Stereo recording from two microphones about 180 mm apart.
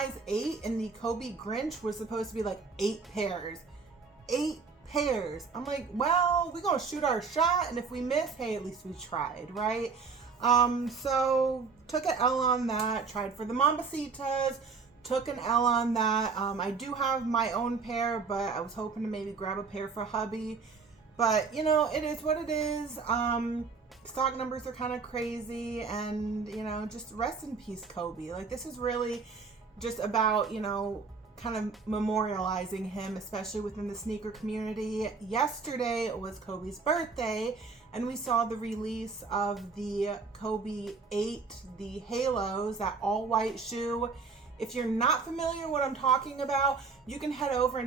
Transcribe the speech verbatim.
size eight and the Kobe Grinch was supposed to be like eight pairs. Eight pairs. I'm like, well, we're gonna shoot our shot, and if we miss, hey, at least we tried, right? Um, so took an L on that, tried for the Mambasitas, took an L on that. Um, I do have my own pair, but I was hoping to maybe grab a pair for hubby. But, you know, it is what it is. Um, stock numbers are kind of crazy, and, you know, just rest in peace, Kobe. Like, this is really just about, you know, kind of memorializing him, especially within the sneaker community. Yesterday was Kobe's birthday, and we saw the release of the Kobe eight, the Halos, that all white shoe. If you're not familiar with what I'm talking about, you can head over and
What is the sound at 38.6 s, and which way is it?
Speech, centre (ahead or behind).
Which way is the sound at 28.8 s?
25° left (ahead or behind).